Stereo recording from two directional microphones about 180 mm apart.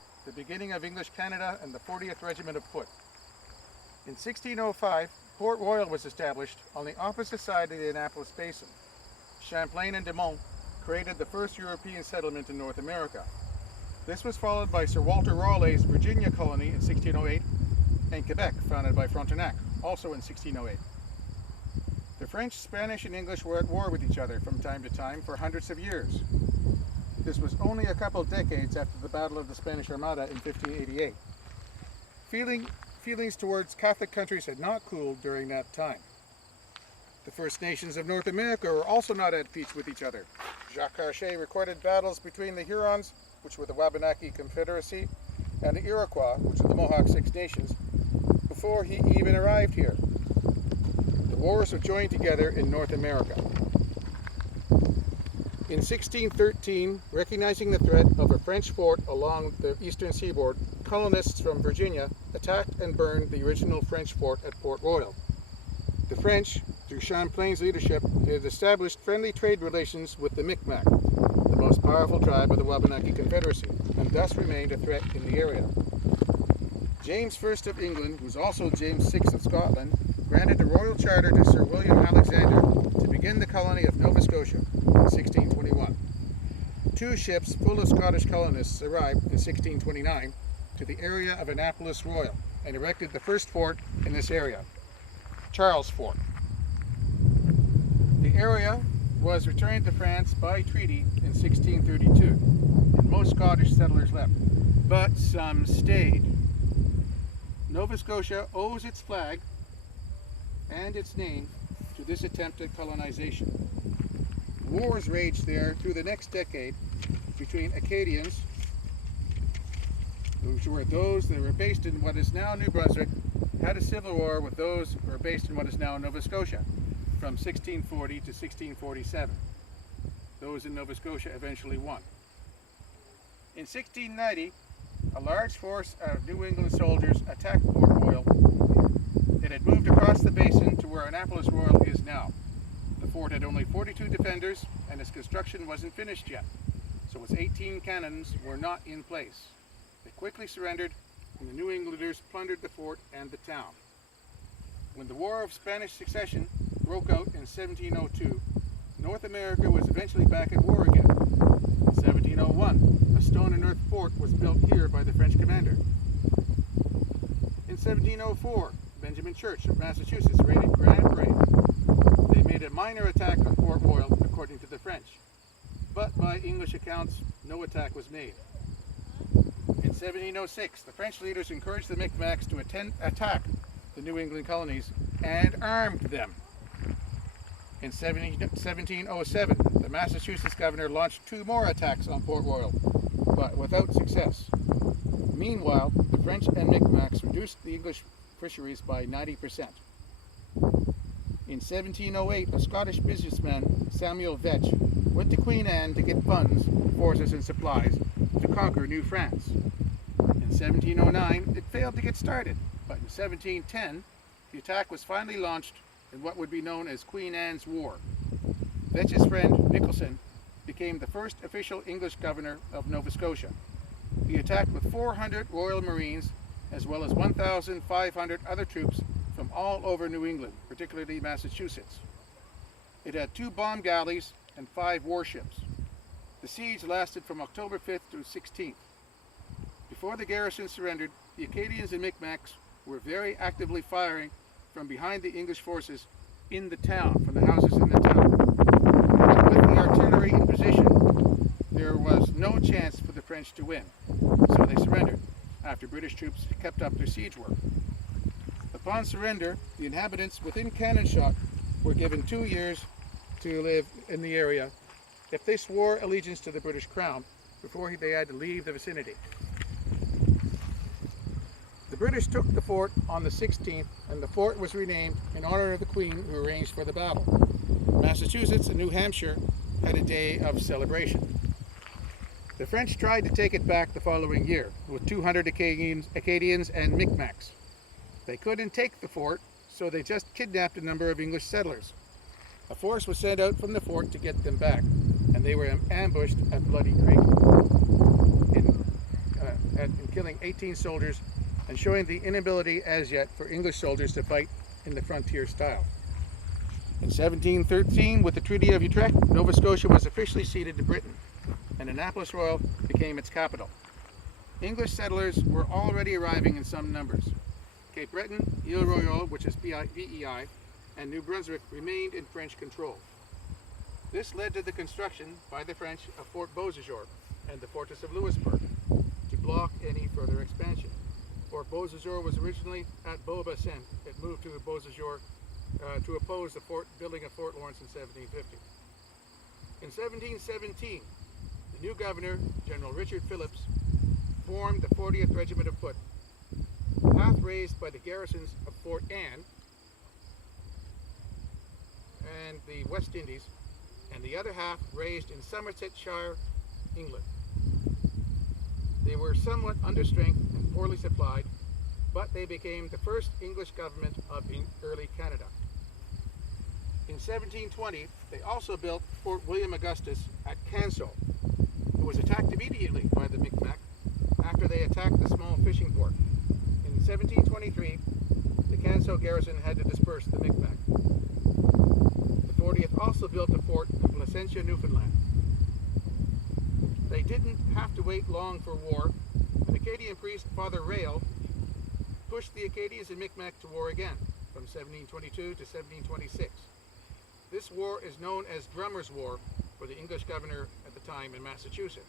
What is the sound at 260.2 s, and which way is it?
Speech, 30° left (ahead or behind).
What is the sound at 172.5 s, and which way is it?
Speech, 15° left (ahead or behind).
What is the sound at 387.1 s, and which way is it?
Speech, 5° left (ahead or behind).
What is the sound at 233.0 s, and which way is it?
Speech, 5° left (ahead or behind).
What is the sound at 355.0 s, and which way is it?
Speech, 5° left (ahead or behind).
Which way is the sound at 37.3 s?
55° left (ahead or behind).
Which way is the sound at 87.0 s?
50° left (ahead or behind).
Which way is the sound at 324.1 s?
5° left (ahead or behind).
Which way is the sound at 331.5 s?
10° left (ahead or behind).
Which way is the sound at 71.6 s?
40° left (ahead or behind).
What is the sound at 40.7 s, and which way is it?
Speech, 45° left (ahead or behind).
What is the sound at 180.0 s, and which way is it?
Speech, 10° left (ahead or behind).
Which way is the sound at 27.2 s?
15° left (ahead or behind).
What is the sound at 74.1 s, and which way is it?
Speech, 45° left (ahead or behind).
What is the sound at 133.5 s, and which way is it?
Speech, 5° right (ahead or behind).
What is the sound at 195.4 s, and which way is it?
Speech, 25° left (ahead or behind).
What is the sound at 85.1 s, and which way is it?
Speech, 60° left (ahead or behind).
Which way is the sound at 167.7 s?
15° left (ahead or behind).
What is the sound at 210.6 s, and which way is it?
Speech, 5° left (ahead or behind).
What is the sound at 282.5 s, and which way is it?
Speech, 50° right (ahead or behind).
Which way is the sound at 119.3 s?
50° left (ahead or behind).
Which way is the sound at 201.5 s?
30° left (ahead or behind).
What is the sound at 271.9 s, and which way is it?
Cricket, 5° left (ahead or behind).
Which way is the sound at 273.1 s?
25° right (ahead or behind).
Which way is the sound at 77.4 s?
60° left (ahead or behind).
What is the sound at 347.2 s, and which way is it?
Cricket, 5° left (ahead or behind).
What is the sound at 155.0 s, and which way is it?
Speech, 5° left (ahead or behind).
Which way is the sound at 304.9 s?
50° left (ahead or behind).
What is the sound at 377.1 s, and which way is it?
Speech, 10° left (ahead or behind).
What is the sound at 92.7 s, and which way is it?
Speech, 25° left (ahead or behind).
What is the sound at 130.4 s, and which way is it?
Speech, 10° left (ahead or behind).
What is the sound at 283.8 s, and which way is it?
Speech, 55° right (ahead or behind).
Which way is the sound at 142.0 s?
5° left (ahead or behind).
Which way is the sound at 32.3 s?
45° left (ahead or behind).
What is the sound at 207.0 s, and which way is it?
Speech, 10° left (ahead or behind).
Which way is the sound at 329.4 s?
5° left (ahead or behind).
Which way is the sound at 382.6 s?
10° left (ahead or behind).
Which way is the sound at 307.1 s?
20° left (ahead or behind).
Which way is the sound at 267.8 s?
20° left (ahead or behind).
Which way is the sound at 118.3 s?
50° left (ahead or behind).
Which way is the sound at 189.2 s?
5° left (ahead or behind).